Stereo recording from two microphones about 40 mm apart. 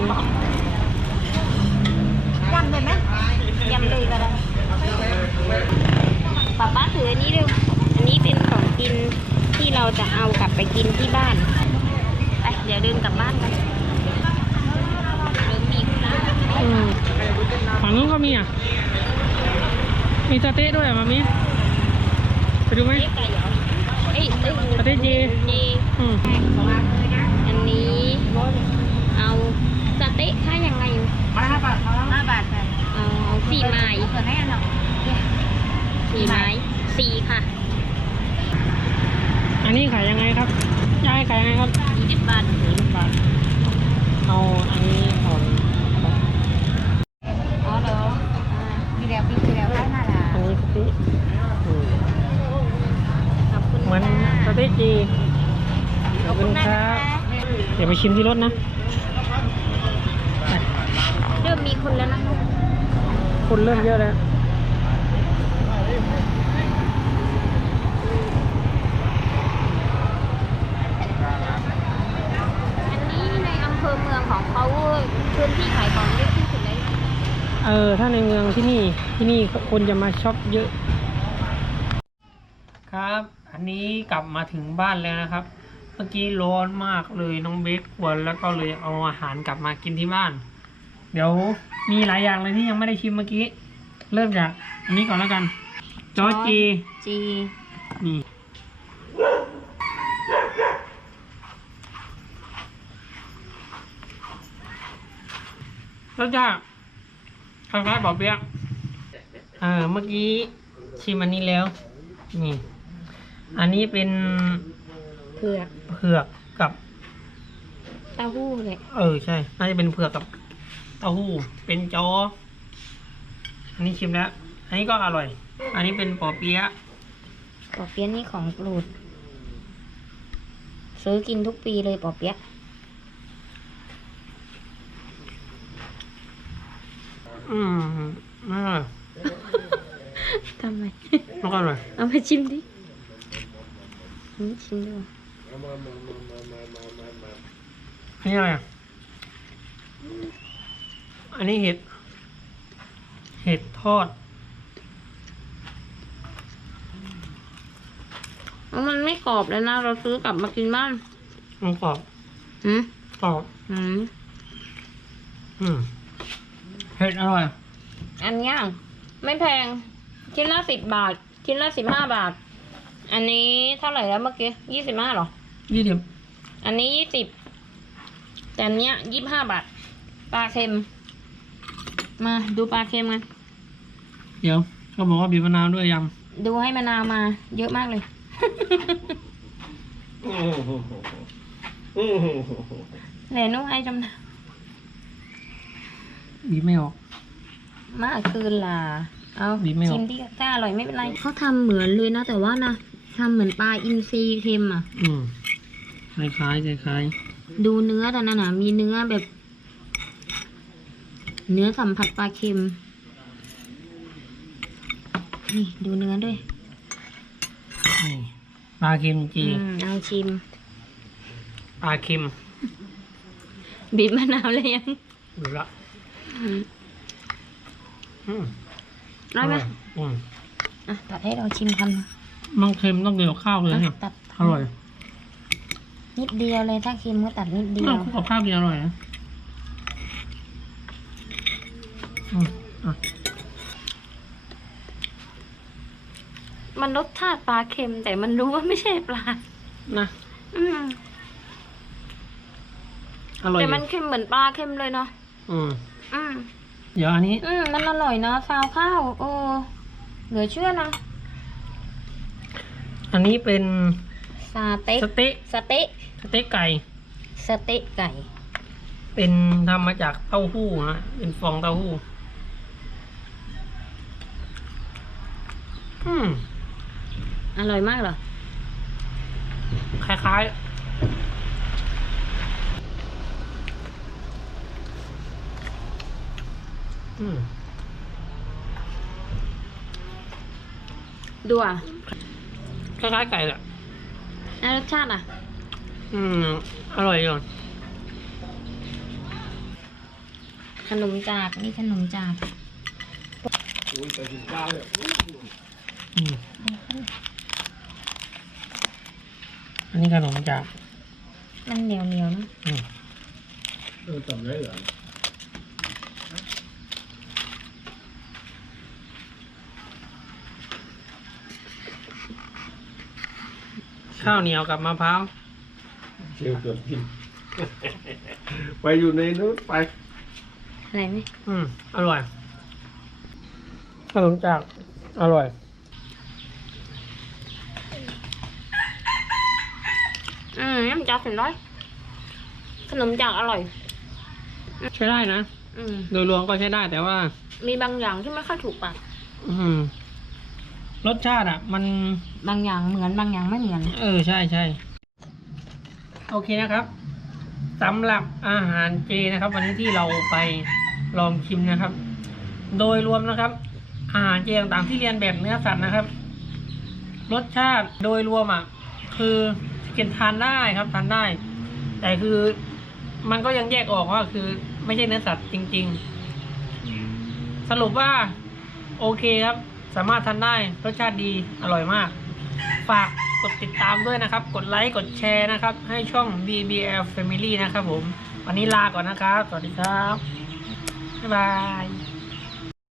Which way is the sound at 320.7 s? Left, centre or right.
Left.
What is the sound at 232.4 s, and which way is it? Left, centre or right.
A woman's voice, left.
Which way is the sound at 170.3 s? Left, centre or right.
Left.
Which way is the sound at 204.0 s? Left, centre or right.
Left.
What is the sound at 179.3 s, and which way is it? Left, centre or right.
A woman's voice, left.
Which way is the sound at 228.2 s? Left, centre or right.
Left.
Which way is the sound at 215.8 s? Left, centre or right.
Left.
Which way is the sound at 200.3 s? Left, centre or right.
Left.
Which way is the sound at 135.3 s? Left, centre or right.
Left.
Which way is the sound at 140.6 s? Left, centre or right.
Left.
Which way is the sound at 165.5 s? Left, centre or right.
Left.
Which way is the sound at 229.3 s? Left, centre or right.
Left.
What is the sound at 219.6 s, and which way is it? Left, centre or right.
A woman's voice, left.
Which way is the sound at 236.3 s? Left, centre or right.
Left.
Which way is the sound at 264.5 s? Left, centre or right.
Left.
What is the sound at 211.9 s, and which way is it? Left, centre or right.
A woman's voice, left.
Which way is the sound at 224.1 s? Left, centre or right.
Left.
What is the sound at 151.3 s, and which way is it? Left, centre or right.
Speech, left.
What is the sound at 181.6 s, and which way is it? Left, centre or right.
Keys jangling, left.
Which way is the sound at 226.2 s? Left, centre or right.
Left.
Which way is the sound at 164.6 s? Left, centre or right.
Left.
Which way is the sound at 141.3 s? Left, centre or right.
Left.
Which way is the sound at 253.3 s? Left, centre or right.
Left.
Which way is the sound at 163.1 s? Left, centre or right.
Left.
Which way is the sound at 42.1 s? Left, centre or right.
Left.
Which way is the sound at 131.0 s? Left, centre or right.
Left.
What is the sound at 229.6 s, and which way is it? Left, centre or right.
Speech, left.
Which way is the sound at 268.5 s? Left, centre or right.
Left.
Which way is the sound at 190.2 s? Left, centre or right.
Left.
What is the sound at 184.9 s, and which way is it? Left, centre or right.
Speech, left.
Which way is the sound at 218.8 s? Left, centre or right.
Left.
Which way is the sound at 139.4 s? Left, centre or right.
Left.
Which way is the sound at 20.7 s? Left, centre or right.
Left.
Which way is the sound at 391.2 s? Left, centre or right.
Left.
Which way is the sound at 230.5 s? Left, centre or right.
Left.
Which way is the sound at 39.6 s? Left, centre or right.
Left.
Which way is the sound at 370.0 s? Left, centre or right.
Left.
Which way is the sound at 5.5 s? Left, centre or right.
Left.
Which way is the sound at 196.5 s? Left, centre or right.
Left.